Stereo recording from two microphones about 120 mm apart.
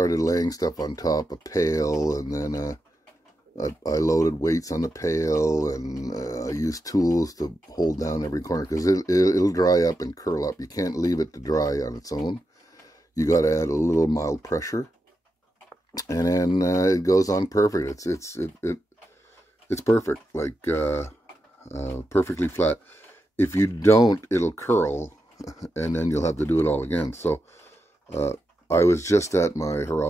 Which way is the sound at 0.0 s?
30° left (ahead or behind).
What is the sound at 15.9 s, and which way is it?
Speech, 30° left (ahead or behind).